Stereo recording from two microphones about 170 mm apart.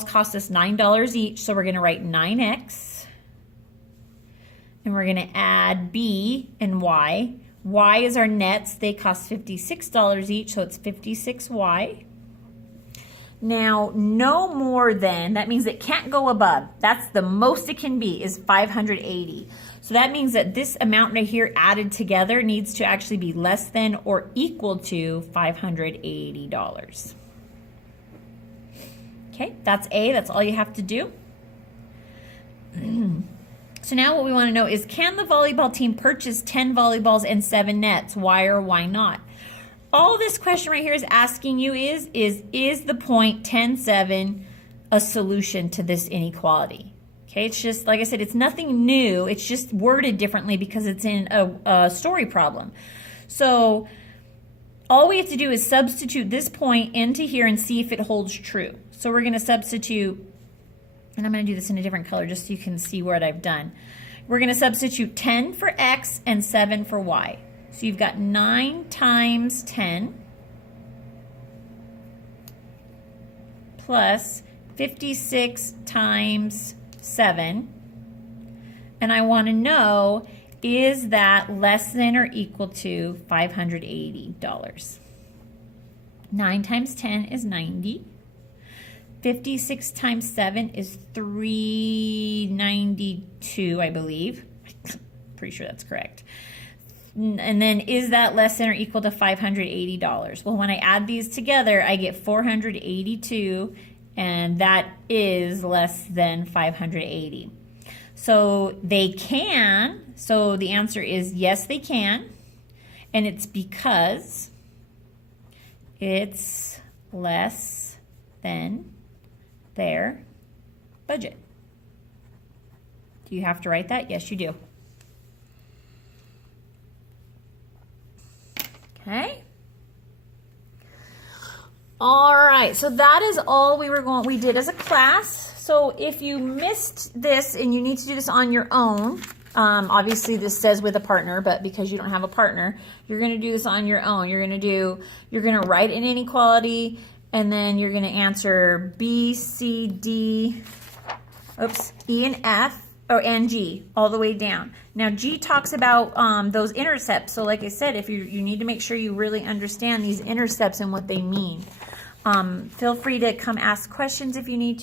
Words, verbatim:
cost us nine dollars each, so we're going to write nine x, and we're going to add b and y. Y is our nets. They cost fifty-six dollars each, so it's fifty-six y. Now, no more than, that means it can't go above. That's the most it can be, is five hundred eighty. So that means that this amount right here added together needs to actually be less than or equal to five hundred eighty dollars. Okay, that's A. That's all you have to do. So now what we want to know is, can the volleyball team purchase ten volleyballs and seven nets? Why or why not? All this question right here is asking you is, is, is the point ten seven a solution to this inequality? Okay, it's just, like I said, it's nothing new. It's just worded differently because it's in a, a story problem. So all we have to do is substitute this point into here and see if it holds true. So we're going to substitute, and I'm going to do this in a different color just so you can see what I've done. We're going to substitute ten for x and seven for y. So you've got nine times ten plus fifty-six times seven. And I want to know, is that less than or equal to five hundred eighty dollars? nine times ten is ninety. fifty-six times seven is three ninety-two, I believe. Pretty sure that's correct. And then, is that less than or equal to five hundred eighty dollars? Well, when I add these together, I get four hundred eighty-two, and that is less than five hundred eighty. So they can, so the answer is yes, they can, and it's because it's less than their budget. Do you have to write that? Yes, you do. Okay. All right, so that is all we were going, we did as a class. So if you missed this and you need to do this on your own, um, obviously this says with a partner, but because you don't have a partner, you're going to do this on your own. You're going to do, you're going to write an inequality, and then you're going to answer B, C, D, oops, E and F, or and G, all the way down. Now G talks about um, those intercepts. So like I said, if you you need to make sure you really understand these intercepts and what they mean. Um, feel free to come ask questions if you need to.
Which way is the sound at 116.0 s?
45° left (ahead or behind).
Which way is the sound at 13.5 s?
15° left (ahead or behind).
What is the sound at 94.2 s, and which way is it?
Cat, 45° left (ahead or behind).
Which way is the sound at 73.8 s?
50° left (ahead or behind).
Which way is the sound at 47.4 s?
45° left (ahead or behind).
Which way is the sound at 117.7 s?
50° left (ahead or behind).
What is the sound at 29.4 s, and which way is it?
Speech, 45° left (ahead or behind).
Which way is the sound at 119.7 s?
50° left (ahead or behind).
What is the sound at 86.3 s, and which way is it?
Speech, 40° left (ahead or behind).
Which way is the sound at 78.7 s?
50° left (ahead or behind).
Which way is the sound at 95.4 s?
50° left (ahead or behind).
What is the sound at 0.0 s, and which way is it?
A woman's voice, 40° left (ahead or behind).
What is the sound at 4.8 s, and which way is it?
A woman's voice, 45° left (ahead or behind).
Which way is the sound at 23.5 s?
40° left (ahead or behind).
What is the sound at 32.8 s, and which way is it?
A woman's voice, 45° left (ahead or behind).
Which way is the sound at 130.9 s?
20° left (ahead or behind).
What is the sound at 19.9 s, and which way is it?
A woman's voice, 35° left (ahead or behind).